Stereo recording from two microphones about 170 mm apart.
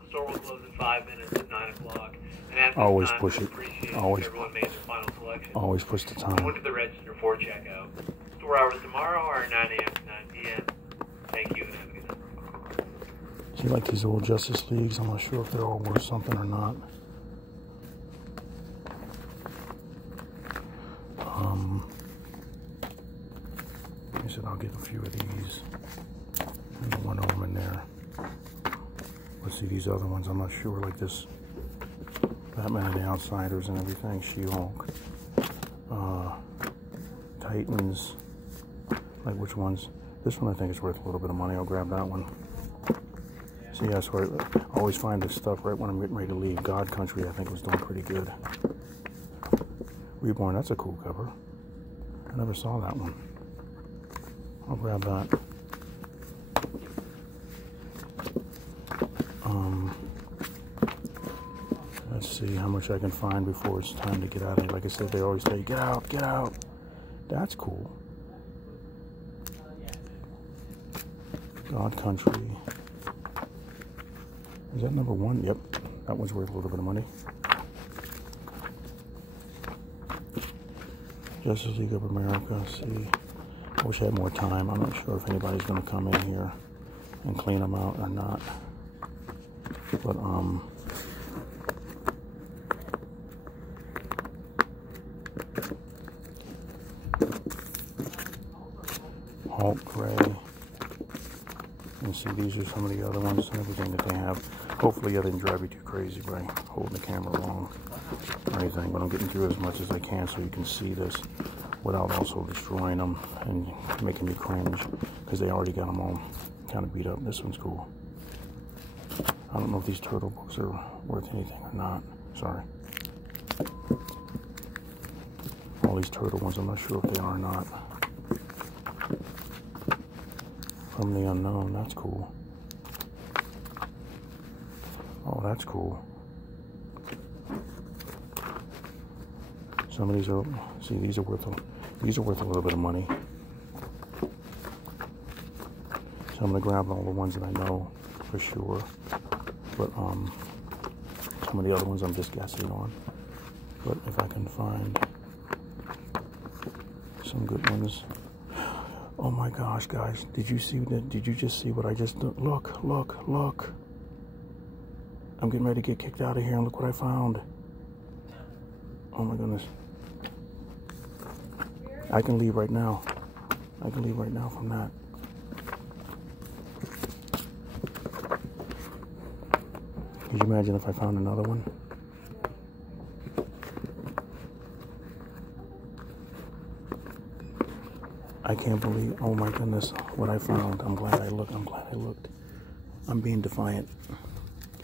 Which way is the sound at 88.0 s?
30° right (ahead or behind).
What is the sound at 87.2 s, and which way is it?
Speech, 30° right (ahead or behind).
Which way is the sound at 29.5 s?
15° right (ahead or behind).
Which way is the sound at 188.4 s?
20° right (ahead or behind).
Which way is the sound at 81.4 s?
35° right (ahead or behind).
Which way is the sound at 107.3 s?
20° right (ahead or behind).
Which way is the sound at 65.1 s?
25° right (ahead or behind).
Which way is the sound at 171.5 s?
20° right (ahead or behind).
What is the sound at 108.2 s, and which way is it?
Speech, 15° right (ahead or behind).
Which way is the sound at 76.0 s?
25° right (ahead or behind).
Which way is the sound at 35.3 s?
25° right (ahead or behind).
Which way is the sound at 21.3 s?
25° right (ahead or behind).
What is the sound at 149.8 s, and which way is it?
Speech, 25° right (ahead or behind).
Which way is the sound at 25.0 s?
35° right (ahead or behind).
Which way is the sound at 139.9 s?
25° right (ahead or behind).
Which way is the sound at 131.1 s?
30° right (ahead or behind).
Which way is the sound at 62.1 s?
25° right (ahead or behind).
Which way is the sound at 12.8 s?
30° right (ahead or behind).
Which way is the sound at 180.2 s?
25° right (ahead or behind).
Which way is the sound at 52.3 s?
25° right (ahead or behind).